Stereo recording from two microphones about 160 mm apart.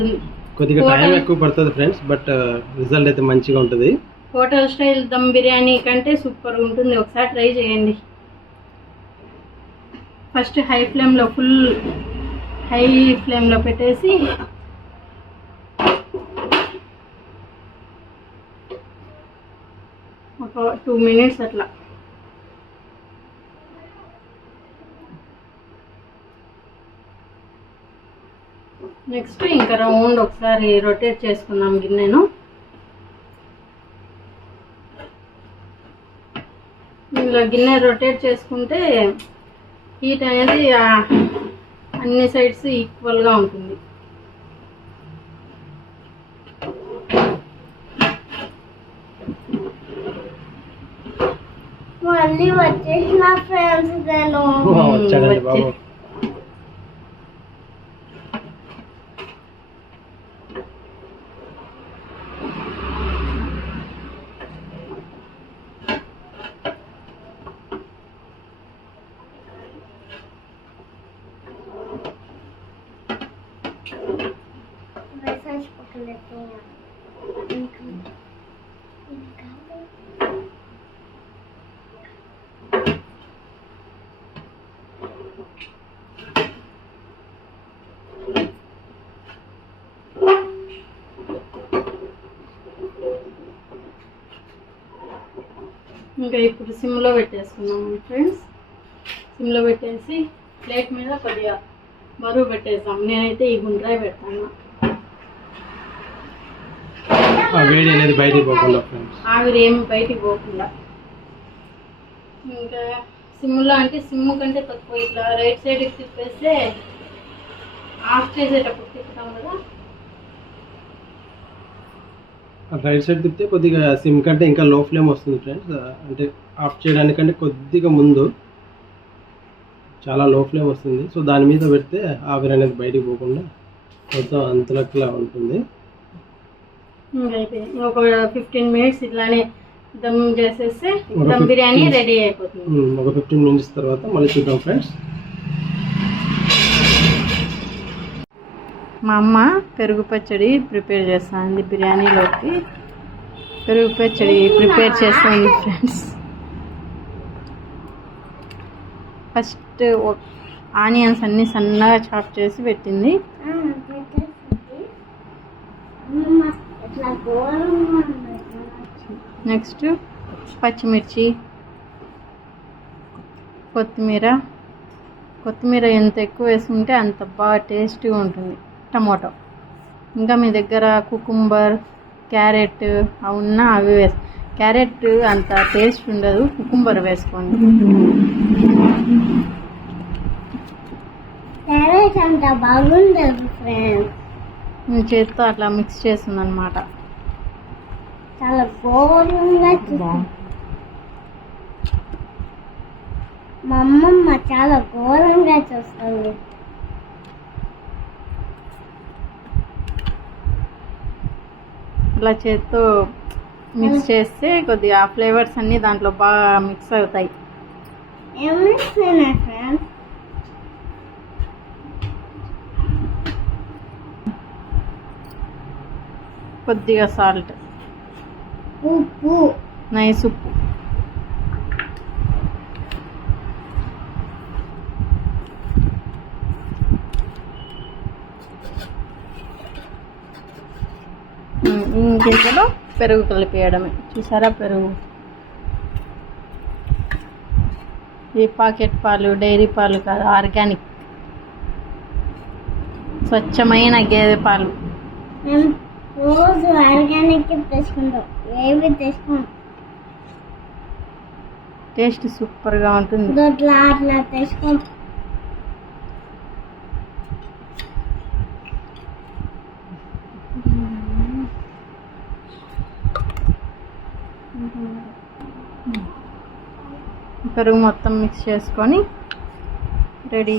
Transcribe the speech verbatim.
కొద్దిగా టైం ఎక్కువ పడుతుంది ఫ్రెండ్స్, బట్ రిజల్ట్ అయితే మంచిగా ఉంటుంది. హోటల్ స్టైల్ దమ్ బిర్యానీ కంటే సూపర్ ఉంటుంది, ఒకసారి ట్రై చేయండి. ఫస్ట్ హై ఫ్లేమ్లో ఫుల్ హై ఫ్లేమ్లో పెట్టేసి ఒక టూ మినిట్స్ అట్లా నెక్స్ట్ ఇంకా రౌండ్ ఒకసారి రొటేట్ చేసుకుందాం గిన్నెను. ఇలా గిన్నె రొటేట్ చేసుకుంటే హీట్ అనేది అన్ని సైడ్స్ ఈక్వల్గా ఉంటుంది. మళ్ళీ వచ్చేసిన ఫ్రెండ్స్ నేను ఇంకా ఇప్పుడు సిమ్లో పెట్టేసుకున్నాము ఫ్రెండ్స్. సిమ్లో పెట్టేసి ప్లేట్ మీద కొద్దిగా మరుగు పెట్టేసాం. నేనైతే ఈ గుండ్రాయి పెడతాను, ఆవిరి అనేది బయటికి పోకుండా ఆవిరి ఏమి బయటికి పోకుండా. ఇంకా సిమ్లో అంటే సిమ్ కంటే తక్కువ ఇట్లా రైట్ సైడ్కి తిప్పేస్తే ఆఫ్ చేసేటప్పుడు తిప్పుతాం కదా, రైట్ సైడ్ తిప్పితే కొద్దిగా సిమ్ కంటే ఇంకా లో ఫ్లేమ్ వస్తుంది ఫ్రెండ్స్. అంటే ఆఫ్ చేయడానికంటే కొద్దిగా ముందు చాలా లో ఫ్లేమ్ వస్తుంది. సో దాని మీద పెడితే ఆవిరి అనేది బయటికి పోకుండా మొత్తం అంతలకిలా ఉంటుంది. అయితే ఒక ఫిఫ్టీన్ మినిట్స్ ఇట్లానే దమ్ చేసేస్తే దమ్ బిర్యానీ రెడీ అయిపోతుంది. ఒక ఫిఫ్టీన్ మినిట్స్ తర్వాత మళ్ళీ చూద్దాం ఫ్రెండ్స్. మా అమ్మ పెరుగు పచ్చడి ప్రిపేర్ చేస్తుంది బిర్యానీలోకి. పెరుగు పచ్చడి ప్రిపేర్ చేస్తుంది ఫ్రెండ్స్. ఫస్ట్ ఆనియన్స్ అన్నీ సన్నగా చాప్ చేసి పెట్టింది. నెక్స్ట్ పచ్చిమిర్చి, కొత్తిమీర. కొత్తిమీర ఎంత ఎక్కువ వేసుకుంటే అంత బాగా టేస్టీగా ఉంటుంది. టమాటో, ఇంకా మీ దగ్గర కుకుంబర్, క్యారెట్ అవి ఉన్నా అవి వేసు. క్యారెట్ అంత టేస్ట్ ఉండదు, కుకుంబర్ వేసుకోండి. క్యారెట్ అంత బాగుండదు ఫ్రెండ్స్. నేను చేత్తో అట్లా మిక్స్ చేస్తుంది అనమాట. చాలా ఘోరంగా మా అమ్మమ్మ చాలా ఘోరంగా చేస్తుంది. అలా చేత్తో మిక్స్ చేస్తే కొద్దిగా ఫ్లేవర్స్ అన్నీ దాంట్లో బాగా మిక్స్ అవుతాయి. కొద్దిగా సాల్ట్, ఉప్పు, నైస్ ఉప్పు. ఇంకెంతలో పెరుగు కలిపేయడమే. చూసారా పెరుగు, ఈ పాకెట్ పాలు, డైరీ పాలు కాదు, ఆర్గానిక్ స్వచ్ఛమైన గేదె పాలు. రోజు ఆర్గానిక్ తెచ్చుకుంటాం, ఏవి తెచ్చుకుంటాం. టేస్ట్ సూపర్గా ఉంటుంది. అట్లా అట్లా తెచ్చుకుంటాం. పెరుగు మొత్తం మిక్స్ చేసుకొని రెడీ.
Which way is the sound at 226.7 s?
20° right (ahead or behind).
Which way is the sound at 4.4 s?
30° left (ahead or behind).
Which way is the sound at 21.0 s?
15° left (ahead or behind).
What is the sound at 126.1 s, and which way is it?
Speech, 30° right (ahead or behind).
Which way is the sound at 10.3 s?
20° left (ahead or behind).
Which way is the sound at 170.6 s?
20° right (ahead or behind).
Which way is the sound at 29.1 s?
20° left (ahead or behind).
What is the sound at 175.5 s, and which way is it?
A woman's voice, 15° right (ahead or behind).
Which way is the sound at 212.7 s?
20° right (ahead or behind).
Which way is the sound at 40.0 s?
20° left (ahead or behind).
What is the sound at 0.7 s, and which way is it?
A man's voice, 25° right (ahead or behind).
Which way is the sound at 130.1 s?
30° right (ahead or behind).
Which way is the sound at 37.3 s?
20° left (ahead or behind).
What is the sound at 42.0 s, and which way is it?
Speech, 20° left (ahead or behind).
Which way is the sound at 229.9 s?
20° right (ahead or behind).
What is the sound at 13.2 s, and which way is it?
Speech, 15° left (ahead or behind).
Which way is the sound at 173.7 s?
15° right (ahead or behind).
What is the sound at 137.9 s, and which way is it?
Speech, 20° left (ahead or behind).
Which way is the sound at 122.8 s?
30° right (ahead or behind).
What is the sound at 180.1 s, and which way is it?
Speech, 20° right (ahead or behind).